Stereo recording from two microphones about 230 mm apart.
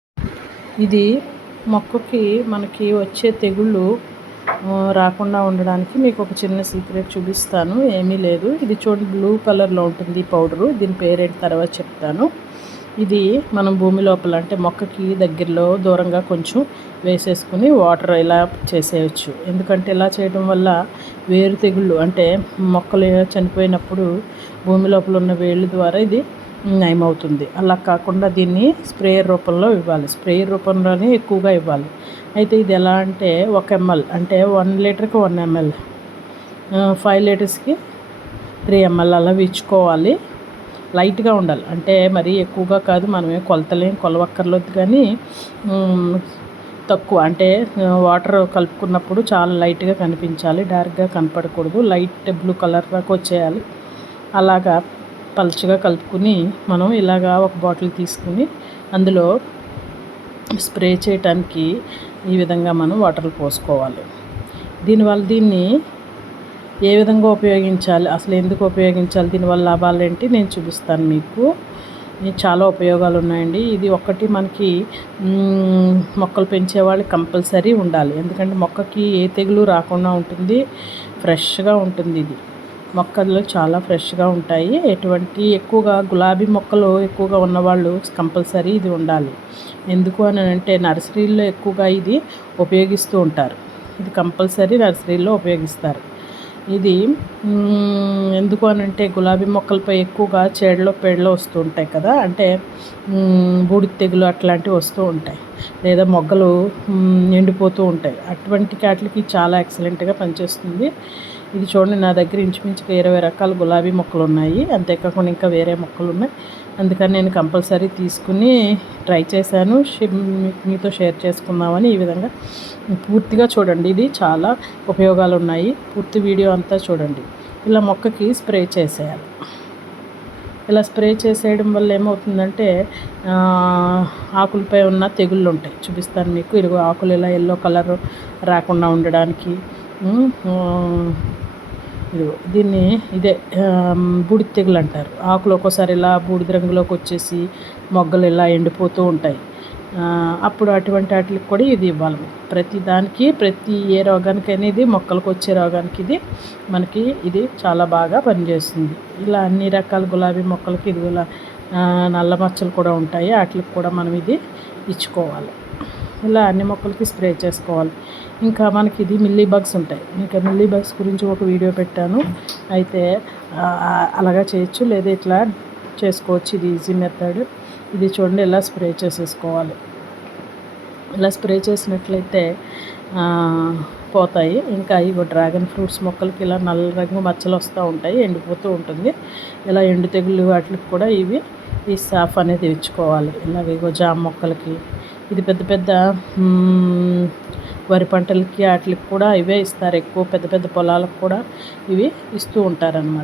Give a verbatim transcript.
ఇది మొక్కకి మనకి వచ్చే తెగుళ్ళు రాకుండా ఉండడానికి మీకు ఒక చిన్న సీక్రెట్ చూపిస్తాను. ఏమీ లేదు, ఇది చూడండి బ్లూ కలర్లో ఉంటుంది పౌడరు. దీని పేరేంటి తర్వాత చెప్తాను. ఇది మనం భూమి లోపల అంటే మొక్కకి దగ్గరలో దూరంగా కొంచెం వేసేసుకుని వాటర్ ఇలా చేసేయచ్చు. ఎందుకంటే ఇలా చేయడం వల్ల వేరు తెగుళ్ళు అంటే మొక్కలు చనిపోయినప్పుడు భూమి లోపల ఉన్న వేళ్ళ ద్వారా ఇది నయమవుతుంది. అలా కాకుండా దీన్ని స్ప్రేయర్ రూపంలో ఇవ్వాలి, స్ప్రేయర్ రూపంలోనే ఎక్కువగా ఇవ్వాలి. అయితే ఇది ఎలా అంటే ఒక ఎంఎల్ అంటే వన్ లీటర్కి one ML five లీటర్స్కి three ML అలా ఇచ్చుకోవాలి. లైట్గా ఉండాలి, అంటే మరీ ఎక్కువగా కాదు, మనమే కొలతలేం కొలవక్కర్లేదు, కానీ తక్కువ అంటే వాటర్ కలుపుకున్నప్పుడు చాలా లైట్గా కనిపించాలి, డార్క్గా కనపడకూడదు, లైట్ బ్లూ కలర్ దాకా వచ్చేయాలి. అలాగా పలుచగా కలుపుకుని మనం ఇలాగా ఒక బాటిల్ తీసుకుని అందులో స్ప్రే చేయటానికి ఈ విధంగా మనం వాటర్ పోసుకోవాలి. దీనివల్ల దీన్ని ఏ విధంగా ఉపయోగించాలి, అసలు ఎందుకు ఉపయోగించాలి, దీనివల్ల లాభాలు ఏంటి నేను చూపిస్తాను మీకు. చాలా ఉపయోగాలు ఉన్నాయండి. ఇది ఒక్కటి మనకి మొక్కలు పెంచే వాళ్ళు కంపల్సరీ ఉండాలి, ఎందుకంటే మొక్కకి ఏ తెగులు రాకుండా ఉంటుంది, ఫ్రెష్గా ఉంటుంది. ఇది మొక్కలు చాలా ఫ్రెష్గా ఉంటాయి. ఎటువంటి ఎక్కువగా గులాబీ మొక్కలు ఎక్కువగా ఉన్నవాళ్ళు కంపల్సరీ ఇది ఉండాలి. ఎందుకు అని అంటే నర్సరీల్లో ఎక్కువగా ఇది ఉపయోగిస్తూ ఉంటారు. ఇది కంపల్సరీ నర్సరీల్లో ఉపయోగిస్తారు. ఇది ఎందుకు అని అంటే గులాబీ మొక్కలపై ఎక్కువగా చెడలో పేడలో వస్తూ ఉంటాయి కదా, అంటే బూడిద తెగులు అట్లాంటివి వస్తూ ఉంటాయి, లేదా మొగ్గలు ఎండిపోతూ ఉంటాయి. అటువంటి వాటికి చాలా ఎక్సలెంట్గా పనిచేస్తుంది. ఇది చూడండి, నా దగ్గర ఇంచుమించుగా ఇరవై రకాల గులాబీ మొక్కలు ఉన్నాయి, అంతేకాకుండా ఇంకా వేరే మొక్కలు ఉన్నాయి. అందుకని నేను కంపల్సరీ తీసుకుని ట్రై చేశాను, మీతో షేర్ చేసుకుందామని. ఈ విధంగా పూర్తిగా చూడండి, ఇది చాలా ఉపయోగాలు ఉన్నాయి. పూర్తి వీడియో అంతా చూడండి. ఇలా మొక్కకి స్ప్రే చేసేయాలి. ఇలా స్ప్రే చేసేయడం వల్ల ఏమవుతుందంటే ఆకులపై ఉన్న తెగుళ్ళు ఉంటాయి, చూపిస్తాను మీకు. ఇదిగో ఆకులు ఇలా ఎల్లో కలర్ రాకుండా ఉండడానికి ఇదిగో దీన్ని ఇదే బూడిద తెగులు అంటారు. ఆకులు ఒక్కోసారి ఇలా బూడిద రంగులోకి వచ్చేసి మొగ్గలు ఇలా ఎండిపోతూ ఉంటాయి. అప్పుడు అటువంటి వాటికి కూడా ఇది ఇవ్వాలి. ప్రతి దానికి ప్రతి ఏ రోగానికి అనేది మొక్కలకు వచ్చే రోగానికి ఇది మనకి ఇది చాలా బాగా పనిచేస్తుంది. ఇలా అన్ని రకాల గులాబీ మొక్కలకి ఇది ఇలా నల్ల మచ్చలు కూడా ఉంటాయి, వాటికి కూడా మనం ఇది ఇచ్చుకోవాలి. ఇలా అన్ని మొక్కలకి స్ప్రే చేసుకోవాలి. ఇంకా మనకి ఇది మిల్లీ బగ్స్ ఉంటాయి, ఇంకా మిల్లీ బగ్స్ గురించి ఒక వీడియో పెట్టాను. అయితే అలాగా చేయొచ్చు, లేదా ఇట్లా చేసుకోవచ్చు. ఇది ఈజీ మెథడ్. ఇది చూడండి, ఇలా స్ప్రే చేసేసుకోవాలి. ఇలా స్ప్రే చేసినట్లయితే పోతాయి. ఇంకా ఇగో డ్రాగన్ ఫ్రూట్స్ మొక్కలకి ఇలా నల్ల రంగు మచ్చలు వస్తూ ఉంటాయి, ఎండిపోతూ ఉంటుంది. ఇలా ఎండు తెగులు వాటికి కూడా ఇవి ఈ సాఫ్ అనేది ఇచ్చుకోవాలి. ఇలా ఇగో జామ మొక్కలకి, ఇది పెద్ద పెద్ద వరి పంటలకి వాటికి కూడా ఇవే ఇస్తారు. ఎక్కువ పెద్ద పెద్ద పొలాలకు కూడా ఇవి ఇస్తూ ఉంటారన్నమాట.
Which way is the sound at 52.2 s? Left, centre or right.
Centre.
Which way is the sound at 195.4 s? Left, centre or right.
Centre.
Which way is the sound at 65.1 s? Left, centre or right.
Centre.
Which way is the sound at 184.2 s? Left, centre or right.
Centre.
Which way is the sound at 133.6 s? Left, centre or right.
Left.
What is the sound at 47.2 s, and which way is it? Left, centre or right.
Speech, centre.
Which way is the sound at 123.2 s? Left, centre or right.
Centre.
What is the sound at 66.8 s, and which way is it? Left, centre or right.
Speech, centre.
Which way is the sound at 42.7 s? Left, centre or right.
Centre.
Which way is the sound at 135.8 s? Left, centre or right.
Centre.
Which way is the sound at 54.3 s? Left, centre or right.
Centre.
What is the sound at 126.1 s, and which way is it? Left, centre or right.
Speech, centre.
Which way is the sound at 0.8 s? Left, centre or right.
Centre.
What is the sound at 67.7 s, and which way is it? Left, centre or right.
Speech, centre.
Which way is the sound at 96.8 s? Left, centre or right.
Centre.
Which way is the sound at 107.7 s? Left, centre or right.
Centre.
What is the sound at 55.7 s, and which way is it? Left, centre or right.
Speech, centre.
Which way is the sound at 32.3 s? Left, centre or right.
Centre.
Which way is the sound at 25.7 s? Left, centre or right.
Centre.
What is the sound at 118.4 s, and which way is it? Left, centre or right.
Speech, centre.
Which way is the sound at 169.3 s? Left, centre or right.
Centre.